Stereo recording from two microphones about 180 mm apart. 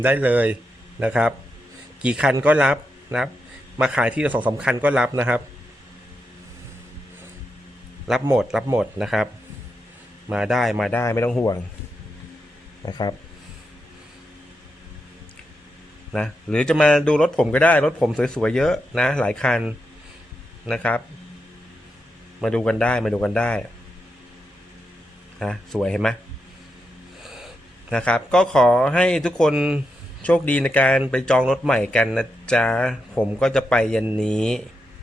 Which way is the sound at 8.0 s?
5° right (ahead or behind).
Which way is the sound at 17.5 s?
10° left (ahead or behind).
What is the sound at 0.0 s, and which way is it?
A man's voice, 10° right (ahead or behind).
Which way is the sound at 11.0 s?
15° left (ahead or behind).